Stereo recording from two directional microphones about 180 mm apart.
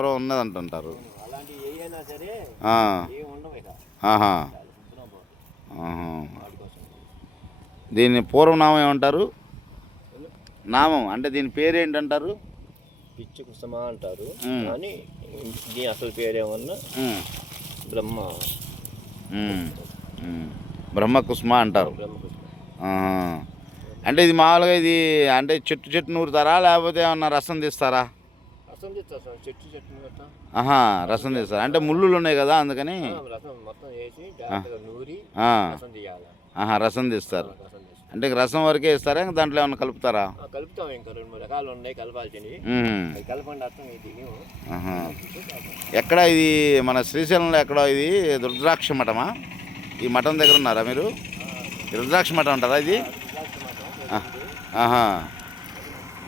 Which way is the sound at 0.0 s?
Centre (ahead or behind).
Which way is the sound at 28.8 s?
25° right (ahead or behind).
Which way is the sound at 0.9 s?
60° right (ahead or behind).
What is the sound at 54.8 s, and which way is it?
Speech, centre (ahead or behind).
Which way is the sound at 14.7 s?
40° right (ahead or behind).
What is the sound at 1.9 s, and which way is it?
Speech, 20° right (ahead or behind).